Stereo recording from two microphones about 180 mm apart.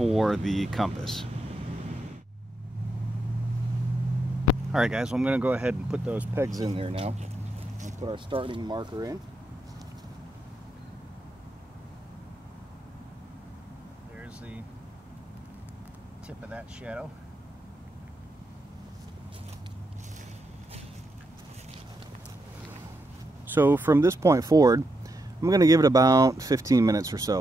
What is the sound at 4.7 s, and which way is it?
Speech, 5° right (ahead or behind).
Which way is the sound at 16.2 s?
5° right (ahead or behind).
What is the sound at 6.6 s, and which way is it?
Speech, 35° right (ahead or behind).